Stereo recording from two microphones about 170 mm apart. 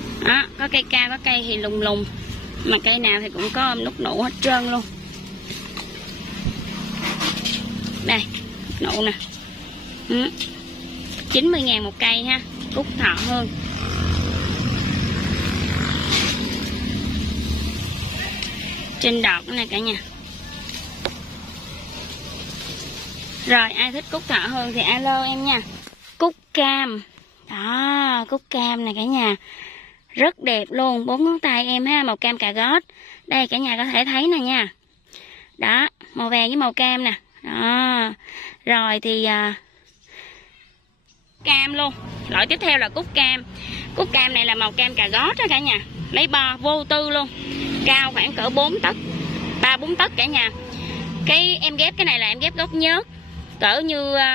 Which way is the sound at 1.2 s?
25° right (ahead or behind).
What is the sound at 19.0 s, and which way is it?
Speech, centre (ahead or behind).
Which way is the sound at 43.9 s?
10° right (ahead or behind).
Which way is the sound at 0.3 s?
Centre (ahead or behind).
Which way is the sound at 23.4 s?
10° right (ahead or behind).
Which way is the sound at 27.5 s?
20° left (ahead or behind).